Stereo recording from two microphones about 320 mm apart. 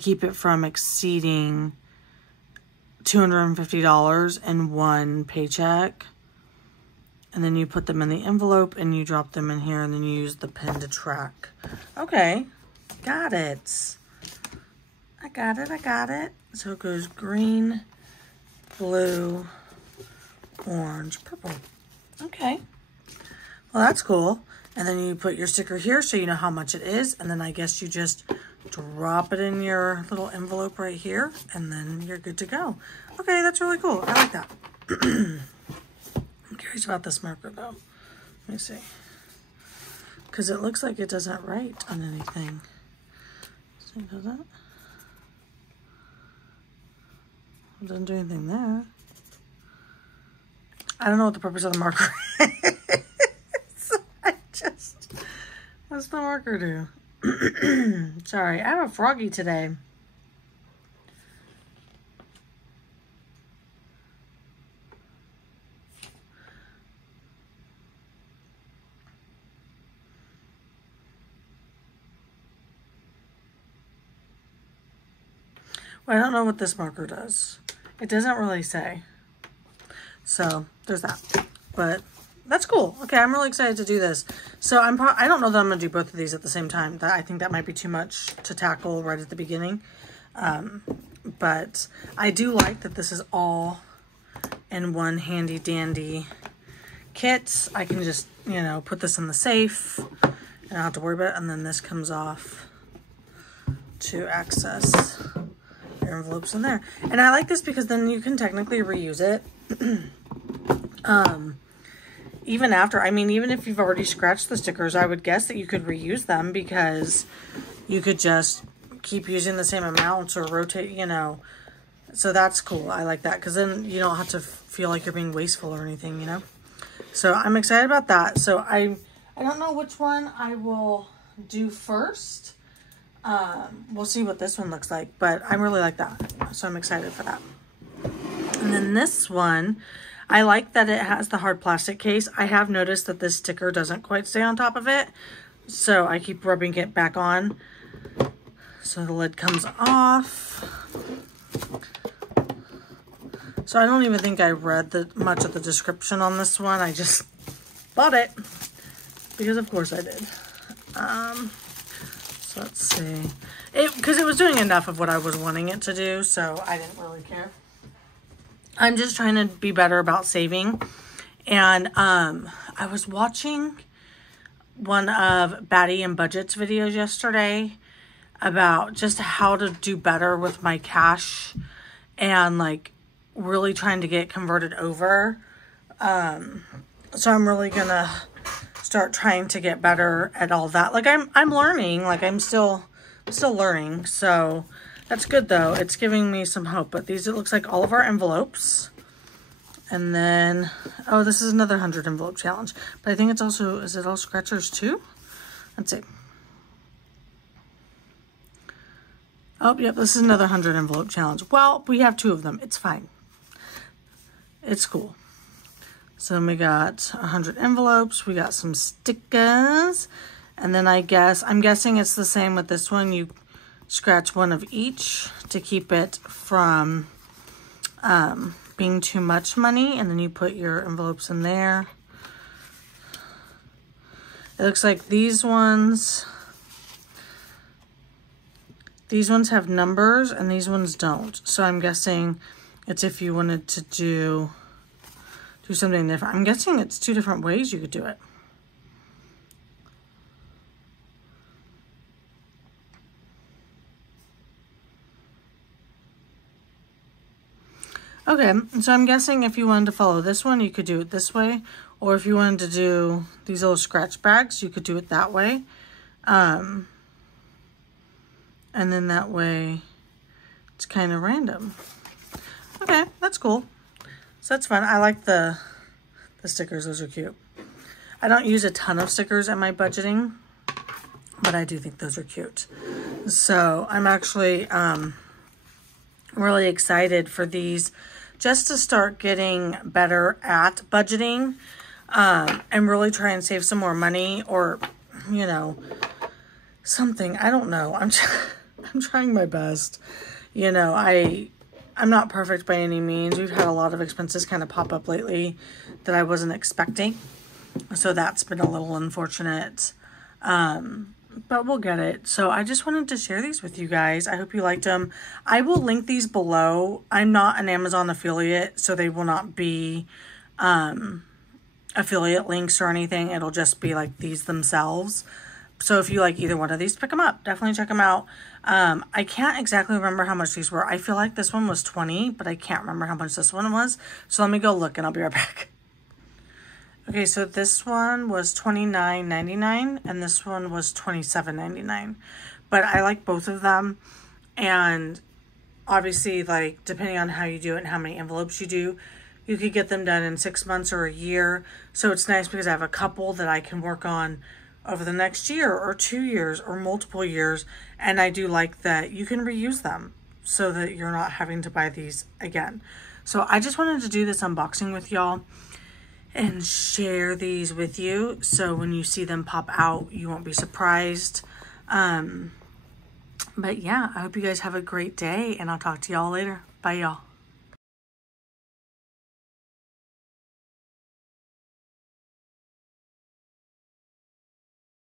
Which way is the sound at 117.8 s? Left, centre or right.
Centre.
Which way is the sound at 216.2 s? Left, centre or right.
Centre.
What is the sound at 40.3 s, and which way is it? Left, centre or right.
Speech, centre.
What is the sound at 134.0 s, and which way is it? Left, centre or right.
Speech, centre.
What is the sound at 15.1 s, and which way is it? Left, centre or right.
Speech, centre.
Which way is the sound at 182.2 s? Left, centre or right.
Centre.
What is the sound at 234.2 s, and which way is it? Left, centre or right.
Speech, centre.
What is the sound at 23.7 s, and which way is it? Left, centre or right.
Speech, centre.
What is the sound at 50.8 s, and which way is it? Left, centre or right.
Speech, centre.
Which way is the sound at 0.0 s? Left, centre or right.
Centre.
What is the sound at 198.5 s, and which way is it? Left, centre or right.
Speech, centre.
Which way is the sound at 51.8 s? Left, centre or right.
Centre.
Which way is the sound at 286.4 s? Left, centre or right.
Centre.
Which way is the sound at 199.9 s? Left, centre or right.
Centre.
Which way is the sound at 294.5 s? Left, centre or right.
Centre.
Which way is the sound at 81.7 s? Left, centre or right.
Centre.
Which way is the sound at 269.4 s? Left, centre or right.
Centre.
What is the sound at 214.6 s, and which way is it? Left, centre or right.
Speech, centre.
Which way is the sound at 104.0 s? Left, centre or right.
Centre.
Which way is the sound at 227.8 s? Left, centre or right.
Centre.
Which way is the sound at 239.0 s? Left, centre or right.
Centre.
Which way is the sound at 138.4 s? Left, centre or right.
Centre.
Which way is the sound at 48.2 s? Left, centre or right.
Right.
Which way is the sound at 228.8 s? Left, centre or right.
Centre.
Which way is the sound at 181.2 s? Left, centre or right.
Centre.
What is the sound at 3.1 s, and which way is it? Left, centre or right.
A woman's voice, right.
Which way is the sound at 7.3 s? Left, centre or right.
Centre.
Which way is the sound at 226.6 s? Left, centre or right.
Centre.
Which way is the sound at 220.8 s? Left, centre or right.
Centre.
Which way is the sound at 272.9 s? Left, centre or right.
Centre.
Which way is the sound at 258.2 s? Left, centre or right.
Centre.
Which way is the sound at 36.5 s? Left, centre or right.
Centre.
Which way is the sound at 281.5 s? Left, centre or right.
Centre.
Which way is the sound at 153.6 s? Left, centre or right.
Centre.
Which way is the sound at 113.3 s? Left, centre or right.
Centre.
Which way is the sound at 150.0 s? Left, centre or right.
Centre.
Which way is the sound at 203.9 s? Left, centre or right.
Centre.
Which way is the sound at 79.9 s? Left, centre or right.
Centre.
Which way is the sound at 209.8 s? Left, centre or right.
Right.